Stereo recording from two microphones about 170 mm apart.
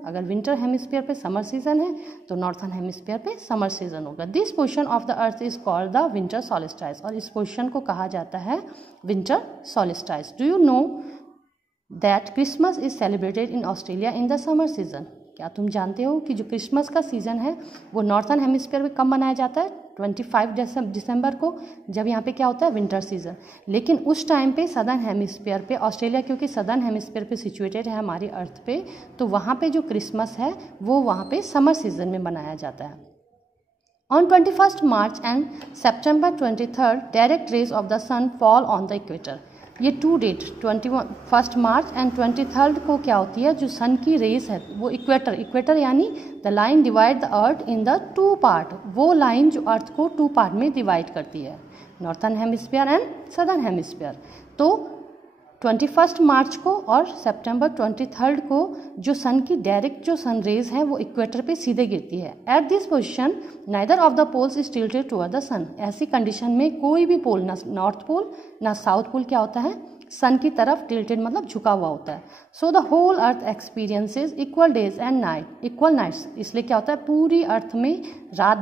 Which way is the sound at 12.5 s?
15° left (ahead or behind).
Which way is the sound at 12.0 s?
10° right (ahead or behind).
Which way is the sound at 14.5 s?
5° right (ahead or behind).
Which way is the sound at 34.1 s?
Centre (ahead or behind).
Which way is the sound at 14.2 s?
20° left (ahead or behind).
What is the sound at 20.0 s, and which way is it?
A woman's voice, 5° right (ahead or behind).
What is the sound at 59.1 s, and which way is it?
A woman's voice, centre (ahead or behind).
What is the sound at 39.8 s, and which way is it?
A woman's voice, 5° right (ahead or behind).